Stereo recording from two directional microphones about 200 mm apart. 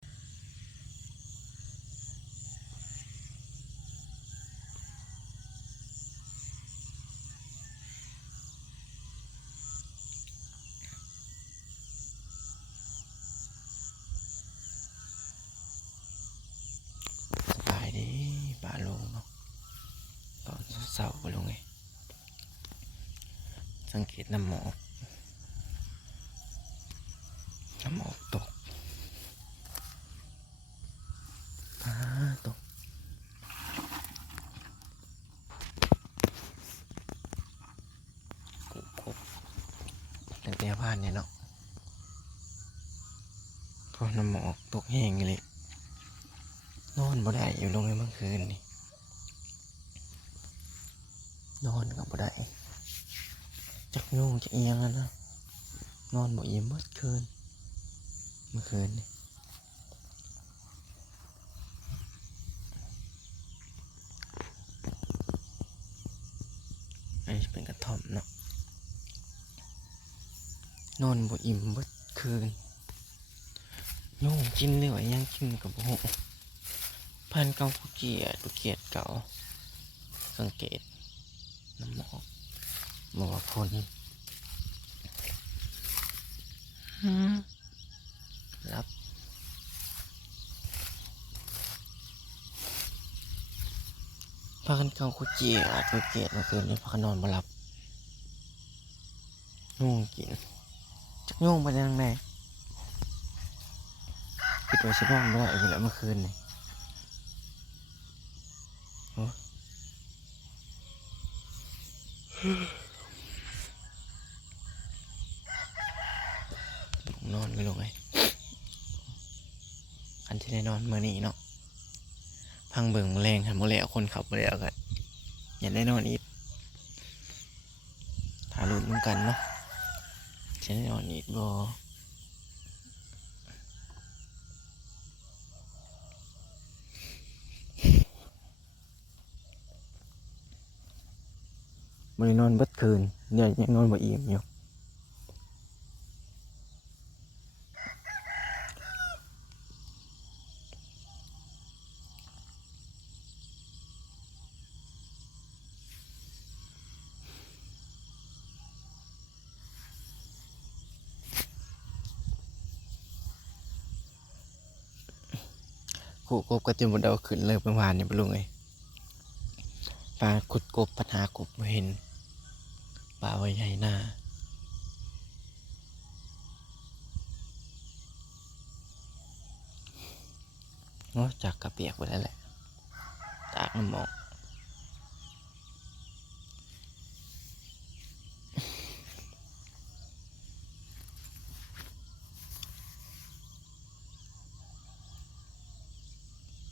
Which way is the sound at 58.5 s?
20° right (ahead or behind).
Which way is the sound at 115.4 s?
25° left (ahead or behind).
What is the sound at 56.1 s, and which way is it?
Speech, 25° right (ahead or behind).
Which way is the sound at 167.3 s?
15° right (ahead or behind).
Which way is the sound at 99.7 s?
15° right (ahead or behind).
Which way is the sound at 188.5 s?
20° right (ahead or behind).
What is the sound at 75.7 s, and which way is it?
Speech, centre (ahead or behind).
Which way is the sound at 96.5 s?
15° right (ahead or behind).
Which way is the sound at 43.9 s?
5° right (ahead or behind).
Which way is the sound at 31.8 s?
10° right (ahead or behind).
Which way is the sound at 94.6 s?
30° right (ahead or behind).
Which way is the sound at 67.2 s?
5° right (ahead or behind).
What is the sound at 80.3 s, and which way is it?
Speech, 10° right (ahead or behind).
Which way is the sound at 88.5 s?
15° right (ahead or behind).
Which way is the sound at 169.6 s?
20° right (ahead or behind).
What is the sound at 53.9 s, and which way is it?
Speech, 25° right (ahead or behind).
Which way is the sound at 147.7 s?
45° right (ahead or behind).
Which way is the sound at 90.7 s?
Centre (ahead or behind).